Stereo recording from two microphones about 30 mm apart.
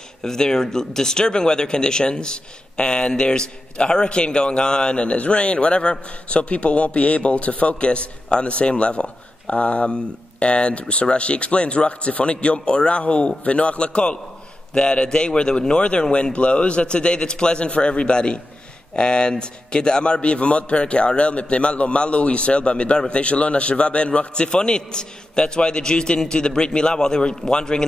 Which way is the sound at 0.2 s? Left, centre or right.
Centre.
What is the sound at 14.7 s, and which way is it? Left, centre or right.
A man's voice, left.